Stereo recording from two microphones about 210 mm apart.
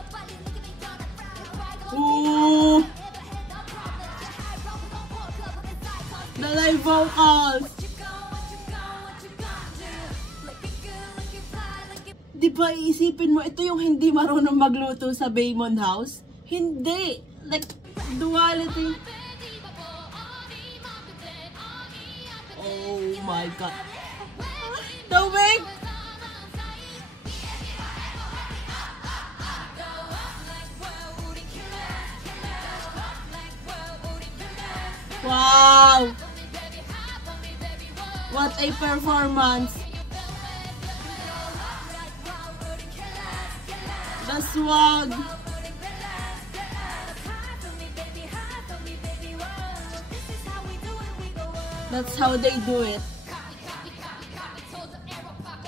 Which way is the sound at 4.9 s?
Centre (ahead or behind).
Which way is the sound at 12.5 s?
25° right (ahead or behind).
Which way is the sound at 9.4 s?
Centre (ahead or behind).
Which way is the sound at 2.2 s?
5° right (ahead or behind).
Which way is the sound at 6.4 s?
Centre (ahead or behind).